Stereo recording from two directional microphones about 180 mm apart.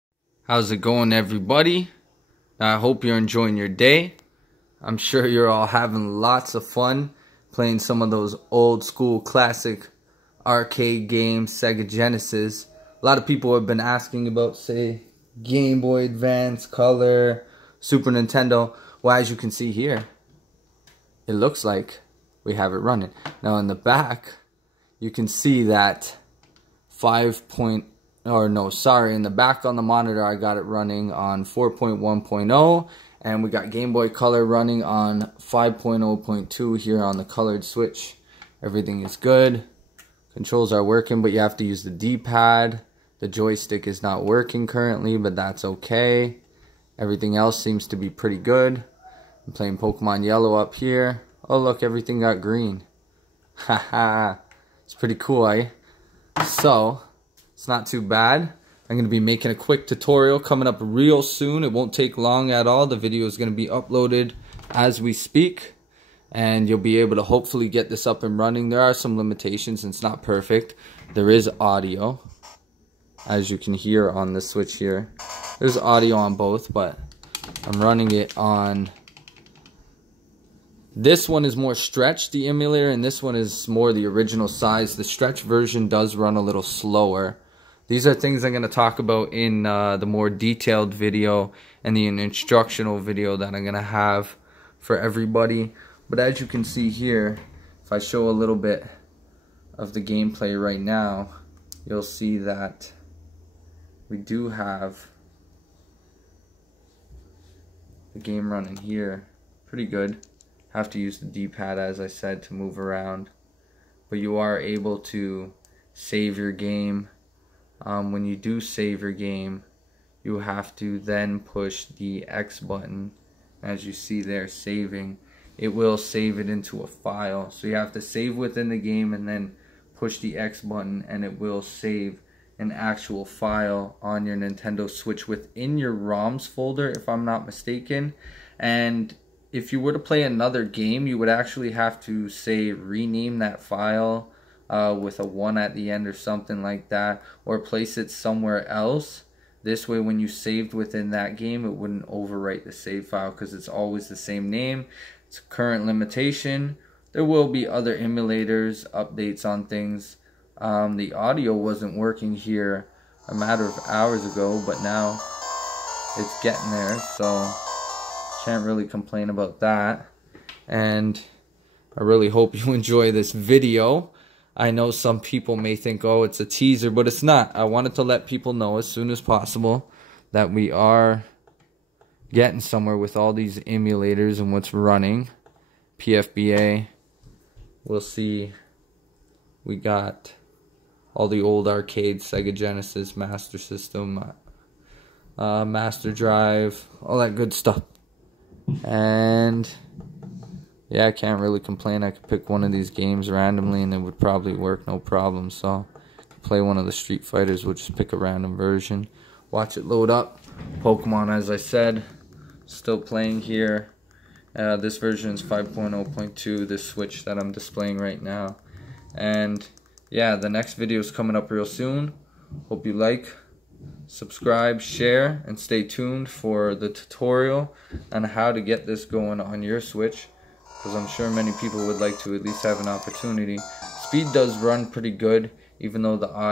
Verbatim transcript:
How's it going, everybody? I hope you're enjoying your day. I'm sure you're all having lots of fun playing some of those old school classic arcade games, Sega Genesis. A lot of people have been asking about, say, Game Boy Advance, Color, Super Nintendo. Well, as you can see here, it looks like we have it running. Now in the back, you can see that five point or no, sorry, in the back on the monitor, I got it running on four point one point oh, and we got Game Boy Color running on five point oh point two here on the colored switch. Everything is good. Controls are working, but you have to use the D-pad. The joystick is not working currently, but that's okay. Everything else seems to be pretty good. I'm playing Pokemon Yellow up here. Oh look, everything got green. Haha, it's pretty cool, eh? So, it's not too bad. I'm going to be making a quick tutorial coming up real soon. It won't take long at all. The video is going to be uploaded as we speak, and you'll be able to hopefully get this up and running. There are some limitations. It's not perfect. There is audio, as you can hear on the switch here. There's audio on both, but I'm running it on... This one is more stretched, the emulator, and this one is more the original size. The stretch version does run a little slower. These are things I'm going to talk about in uh, the more detailed video and the instructional video that I'm going to have for everybody. But as you can see here, if I show a little bit of the gameplay right now, you'll see that we do have the game running here. Pretty good. Have to use the D-pad, as I said, to move around. But you are able to save your game. Um, when you do save your game, you have to then push the X button. As you see there, saving. It will save it into a file. So you have to save within the game and then push the X button, and it will save an actual file on your Nintendo Switch within your ROMs folder, if I'm not mistaken. And if you were to play another game, you would actually have to, say, rename that file uh, with a one at the end or something like that, or place it somewhere else. This way, when you saved within that game, it wouldn't overwrite the save file because it's always the same name. It's a current limitation. There will be other emulators, updates on things. Um, the audio wasn't working here a matter of hours ago, but now it's getting there, so can't really complain about that. And I really hope you enjoy this video. I know some people may think, oh, it's a teaser, but it's not. I wanted to let people know as soon as possible that we are getting somewhere with all these emulators and what's running. P F B A, we'll see. We got all the old arcades, Sega Genesis, Master System, uh, Master Drive, all that good stuff. And yeah, I can't really complain. I could pick one of these games randomly and it would probably work no problem. So play one of the Street Fighters, we'll just pick a random version, watch it load up. Pokemon, as I said, still playing here. Uh, this version is five point oh point two, this switch that I'm displaying right now. And yeah, the next video is coming up real soon. Hope you like, subscribe, share, and stay tuned for the tutorial on how to get this going on your Switch, because I'm sure many people would like to at least have an opportunity. Speed does run pretty good, even though the audio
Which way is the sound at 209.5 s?
20° right (ahead or behind).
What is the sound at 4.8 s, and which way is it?
Speech, 5° right (ahead or behind).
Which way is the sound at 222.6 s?
15° left (ahead or behind).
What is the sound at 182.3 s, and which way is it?
Speech, 45° right (ahead or behind).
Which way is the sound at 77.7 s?
35° right (ahead or behind).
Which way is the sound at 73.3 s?
30° right (ahead or behind).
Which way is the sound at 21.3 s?
25° right (ahead or behind).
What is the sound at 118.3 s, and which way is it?
Speech, 5° right (ahead or behind).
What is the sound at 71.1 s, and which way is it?
Speech, 35° right (ahead or behind).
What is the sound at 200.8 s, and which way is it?
Speech, 25° right (ahead or behind).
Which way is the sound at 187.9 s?
30° right (ahead or behind).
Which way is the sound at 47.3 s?
25° right (ahead or behind).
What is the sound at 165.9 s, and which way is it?
Speech, 5° left (ahead or behind).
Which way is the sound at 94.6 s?
10° right (ahead or behind).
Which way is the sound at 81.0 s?
30° right (ahead or behind).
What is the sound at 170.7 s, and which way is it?
Speech, 20° right (ahead or behind).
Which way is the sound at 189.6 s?
30° right (ahead or behind).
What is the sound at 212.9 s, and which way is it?
Speech, centre (ahead or behind).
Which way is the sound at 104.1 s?
20° right (ahead or behind).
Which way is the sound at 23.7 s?
20° right (ahead or behind).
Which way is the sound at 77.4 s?
20° right (ahead or behind).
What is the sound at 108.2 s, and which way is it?
Speech, 5° right (ahead or behind).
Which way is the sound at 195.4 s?
30° right (ahead or behind).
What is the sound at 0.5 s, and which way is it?
Speech, 5° left (ahead or behind).